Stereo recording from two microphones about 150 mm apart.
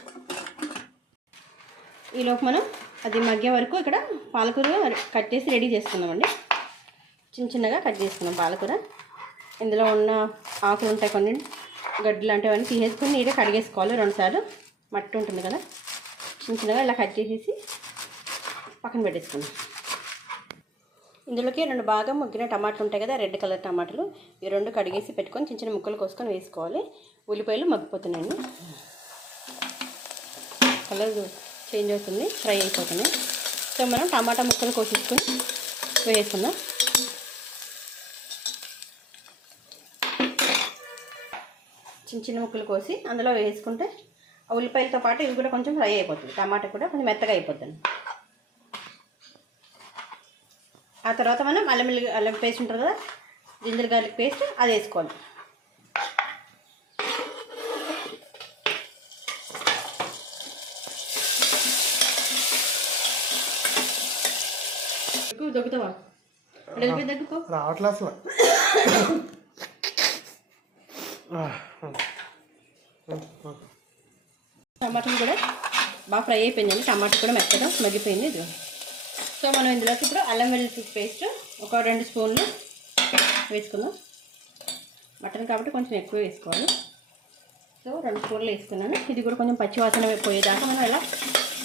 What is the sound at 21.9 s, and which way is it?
Speech, 10° right (ahead or behind).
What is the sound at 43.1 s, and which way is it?
Speech, 30° right (ahead or behind).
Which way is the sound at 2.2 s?
45° right (ahead or behind).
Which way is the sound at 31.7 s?
Centre (ahead or behind).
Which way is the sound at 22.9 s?
Centre (ahead or behind).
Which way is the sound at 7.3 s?
30° right (ahead or behind).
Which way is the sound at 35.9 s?
Centre (ahead or behind).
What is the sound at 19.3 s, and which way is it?
Speech, 30° right (ahead or behind).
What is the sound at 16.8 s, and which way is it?
Speech, 35° right (ahead or behind).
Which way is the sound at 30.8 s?
Centre (ahead or behind).